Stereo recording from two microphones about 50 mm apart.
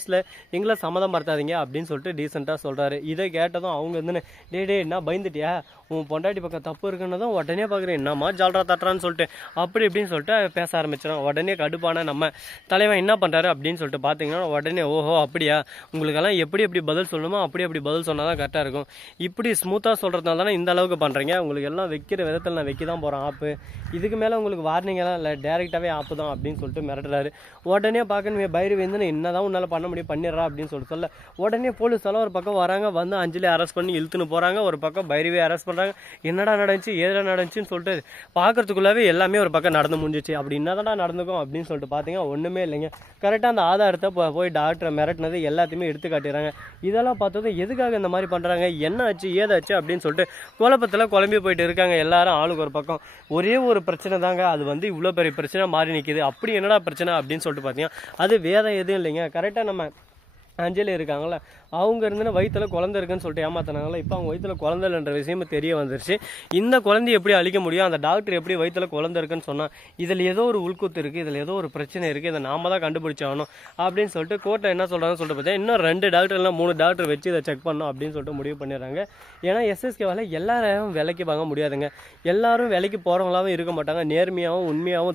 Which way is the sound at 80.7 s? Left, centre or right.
Right.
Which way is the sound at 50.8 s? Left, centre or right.
Centre.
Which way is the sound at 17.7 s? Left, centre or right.
Centre.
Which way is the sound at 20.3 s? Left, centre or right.
Centre.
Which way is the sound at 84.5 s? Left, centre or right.
Right.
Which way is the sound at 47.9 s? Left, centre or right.
Centre.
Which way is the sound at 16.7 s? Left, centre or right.
Right.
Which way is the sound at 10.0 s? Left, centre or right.
Right.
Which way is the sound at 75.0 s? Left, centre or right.
Centre.